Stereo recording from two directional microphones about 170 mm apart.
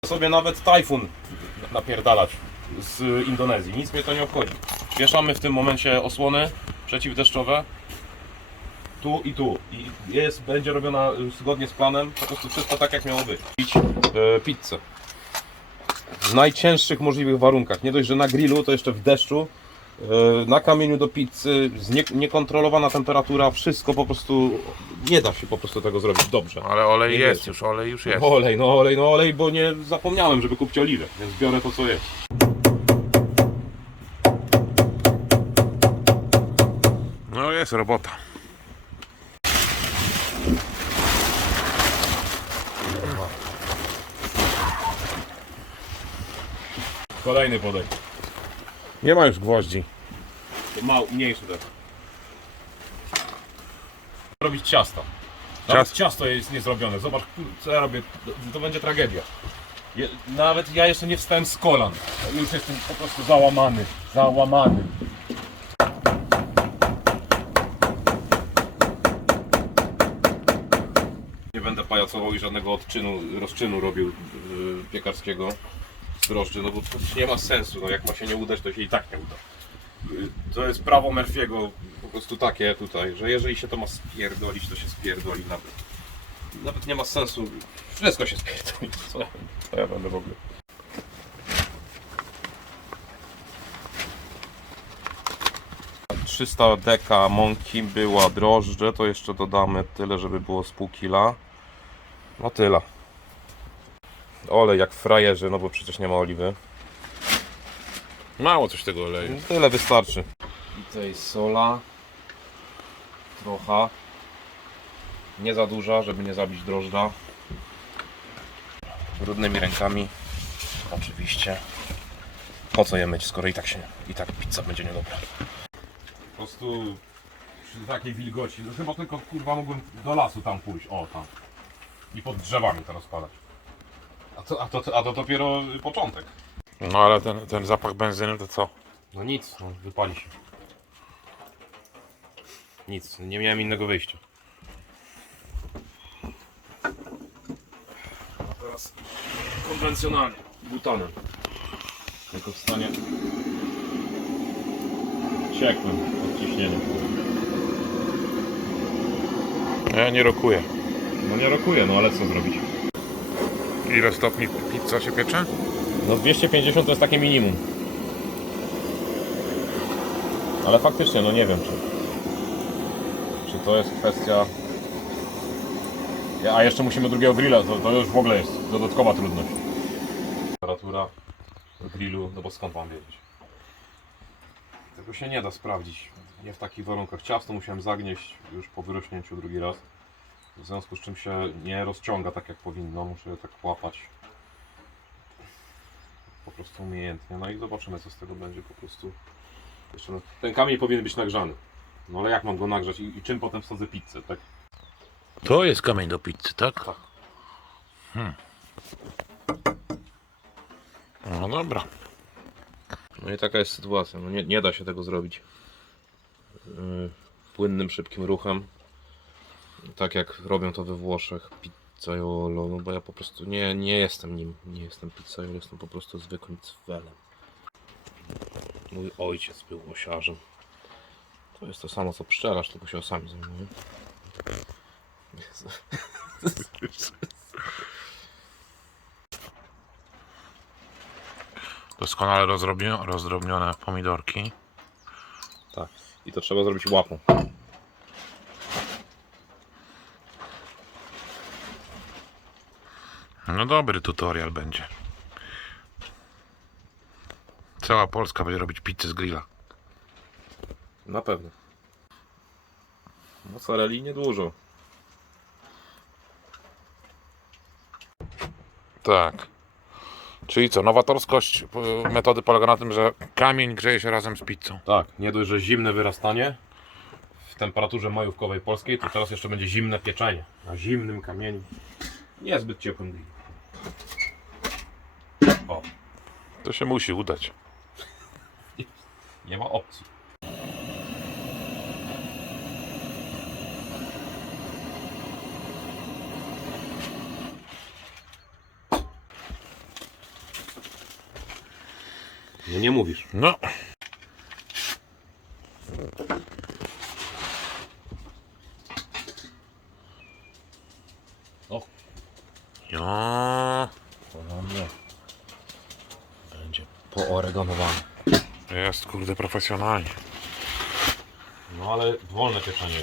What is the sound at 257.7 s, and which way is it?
Speech, 5° right (ahead or behind).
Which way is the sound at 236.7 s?
10° right (ahead or behind).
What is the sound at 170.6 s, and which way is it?
A man's voice, 40° left (ahead or behind).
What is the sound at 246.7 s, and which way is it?
Speech, 15° right (ahead or behind).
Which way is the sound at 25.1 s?
20° left (ahead or behind).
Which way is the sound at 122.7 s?
Centre (ahead or behind).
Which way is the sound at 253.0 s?
5° right (ahead or behind).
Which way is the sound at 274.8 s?
40° right (ahead or behind).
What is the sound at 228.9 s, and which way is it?
Speech, 55° right (ahead or behind).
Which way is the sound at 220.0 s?
25° right (ahead or behind).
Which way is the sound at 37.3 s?
5° right (ahead or behind).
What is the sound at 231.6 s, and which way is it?
Speech, 35° right (ahead or behind).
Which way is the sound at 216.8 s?
10° right (ahead or behind).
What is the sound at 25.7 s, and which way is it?
Speech, 35° left (ahead or behind).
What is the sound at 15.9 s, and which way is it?
Speech, centre (ahead or behind).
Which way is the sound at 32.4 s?
10° right (ahead or behind).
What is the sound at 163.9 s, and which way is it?
Speech, centre (ahead or behind).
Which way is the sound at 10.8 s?
25° right (ahead or behind).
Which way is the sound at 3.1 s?
15° right (ahead or behind).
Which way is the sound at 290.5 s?
10° left (ahead or behind).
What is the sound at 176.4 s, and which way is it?
A man's voice, 25° left (ahead or behind).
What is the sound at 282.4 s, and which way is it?
Speech, 15° right (ahead or behind).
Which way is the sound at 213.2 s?
20° right (ahead or behind).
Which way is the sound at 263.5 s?
25° right (ahead or behind).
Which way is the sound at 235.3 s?
25° right (ahead or behind).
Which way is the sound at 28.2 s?
30° left (ahead or behind).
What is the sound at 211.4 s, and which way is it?
Speech, 5° left (ahead or behind).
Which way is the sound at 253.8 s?
5° right (ahead or behind).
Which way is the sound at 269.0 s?
5° right (ahead or behind).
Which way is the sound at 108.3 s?
Centre (ahead or behind).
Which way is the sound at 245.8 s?
30° right (ahead or behind).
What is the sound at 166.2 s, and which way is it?
Speech, 50° left (ahead or behind).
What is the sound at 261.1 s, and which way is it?
Speech, 35° right (ahead or behind).